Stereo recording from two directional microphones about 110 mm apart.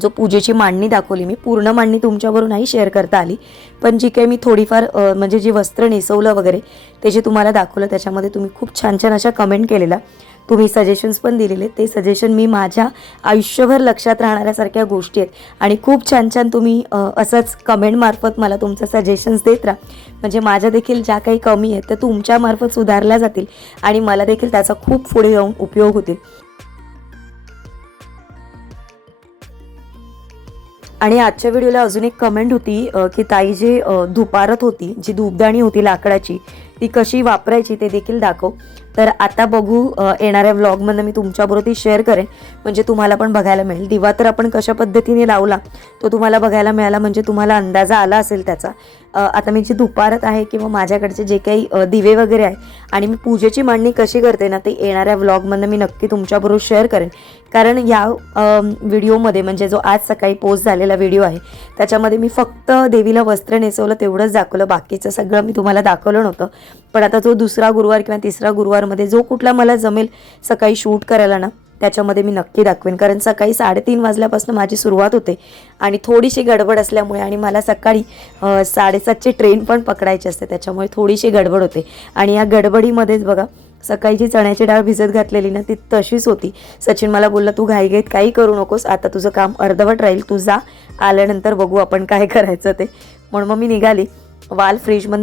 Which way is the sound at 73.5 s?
Centre (ahead or behind).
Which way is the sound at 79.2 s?
10° left (ahead or behind).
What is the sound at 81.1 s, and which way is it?
A woman's voice, centre (ahead or behind).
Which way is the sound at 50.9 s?
30° right (ahead or behind).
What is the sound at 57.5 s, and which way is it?
Speech, 15° right (ahead or behind).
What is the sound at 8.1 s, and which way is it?
Speech, 15° right (ahead or behind).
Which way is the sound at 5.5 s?
Centre (ahead or behind).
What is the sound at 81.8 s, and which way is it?
Speech, 15° left (ahead or behind).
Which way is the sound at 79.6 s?
Centre (ahead or behind).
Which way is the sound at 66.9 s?
15° right (ahead or behind).